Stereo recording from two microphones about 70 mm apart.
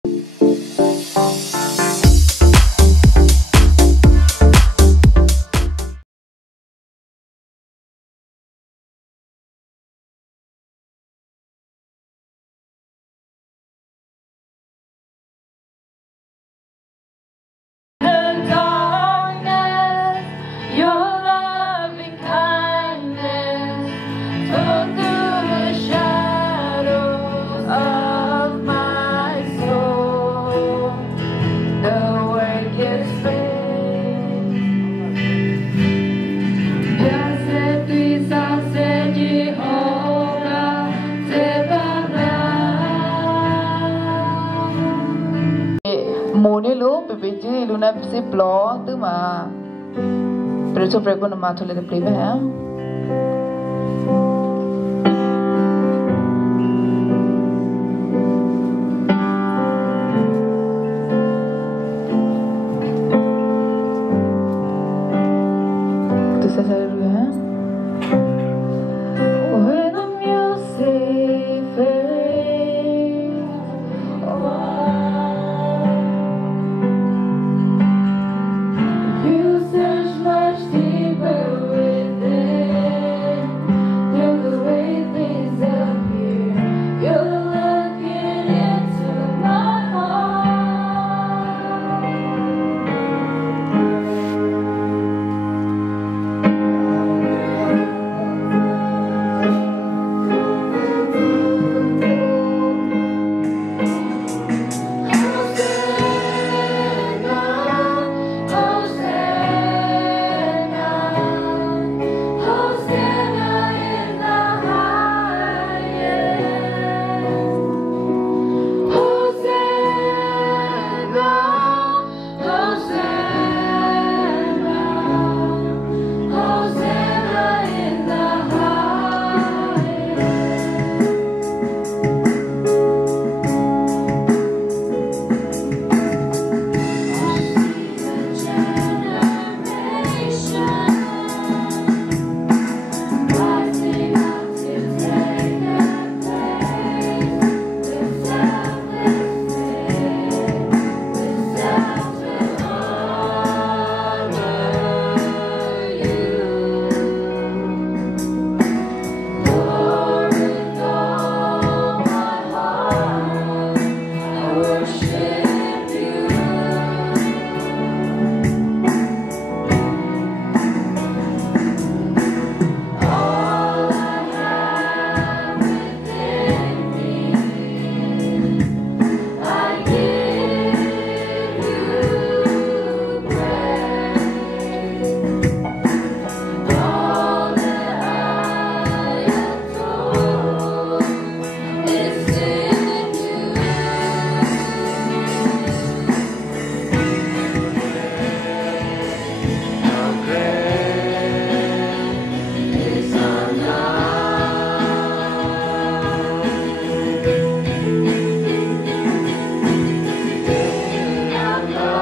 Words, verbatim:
Moni lo bebeji luna si plo tu ma preso prego na ma thole de plebe hai tu sa sa lu hai when the music fades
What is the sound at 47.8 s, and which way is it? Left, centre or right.
Speech, left.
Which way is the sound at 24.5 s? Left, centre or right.
Centre.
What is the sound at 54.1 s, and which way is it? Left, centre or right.
Music, left.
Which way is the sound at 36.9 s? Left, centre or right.
Centre.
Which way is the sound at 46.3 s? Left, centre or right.
Left.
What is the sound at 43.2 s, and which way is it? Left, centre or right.
Music, left.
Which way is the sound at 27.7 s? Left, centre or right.
Left.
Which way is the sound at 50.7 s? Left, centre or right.
Left.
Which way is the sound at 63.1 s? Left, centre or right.
Left.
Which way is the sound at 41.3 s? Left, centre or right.
Centre.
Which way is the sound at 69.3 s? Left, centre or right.
Left.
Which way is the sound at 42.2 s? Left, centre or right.
Centre.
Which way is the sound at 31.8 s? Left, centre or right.
Left.